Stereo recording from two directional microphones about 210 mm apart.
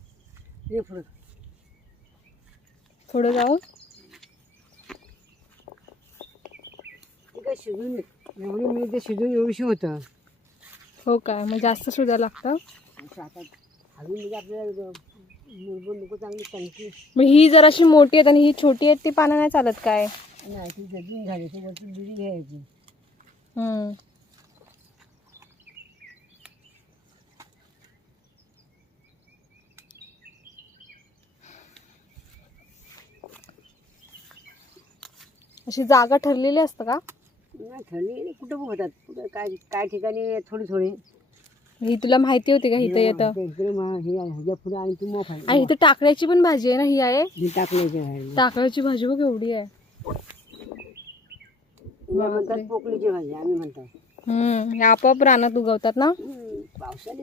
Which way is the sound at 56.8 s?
5° right (ahead or behind).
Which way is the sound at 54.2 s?
30° left (ahead or behind).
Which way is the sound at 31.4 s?
35° left (ahead or behind).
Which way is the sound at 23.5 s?
15° left (ahead or behind).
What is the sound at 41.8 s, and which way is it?
Speech, 20° left (ahead or behind).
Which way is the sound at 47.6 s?
30° left (ahead or behind).